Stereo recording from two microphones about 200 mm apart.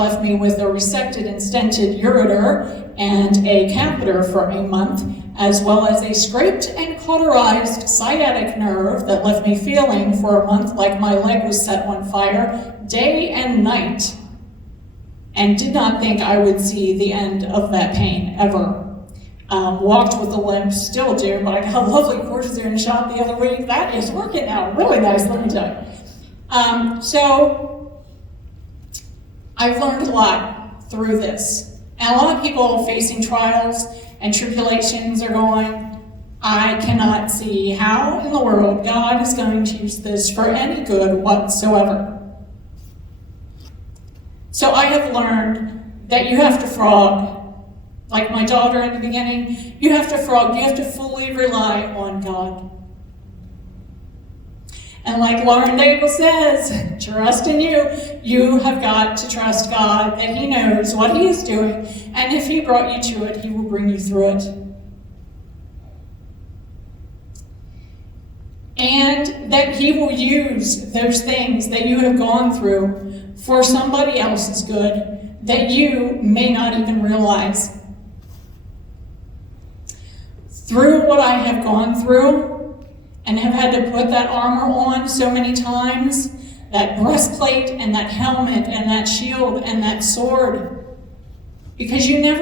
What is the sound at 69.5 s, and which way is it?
Speech, 25° right (ahead or behind).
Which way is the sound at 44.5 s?
20° right (ahead or behind).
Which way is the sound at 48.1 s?
25° right (ahead or behind).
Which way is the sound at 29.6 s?
25° right (ahead or behind).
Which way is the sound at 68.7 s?
25° right (ahead or behind).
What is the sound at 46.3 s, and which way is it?
A woman's voice, 20° right (ahead or behind).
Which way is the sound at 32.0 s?
25° right (ahead or behind).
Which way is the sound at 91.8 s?
25° right (ahead or behind).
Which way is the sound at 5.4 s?
25° right (ahead or behind).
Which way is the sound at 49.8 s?
25° right (ahead or behind).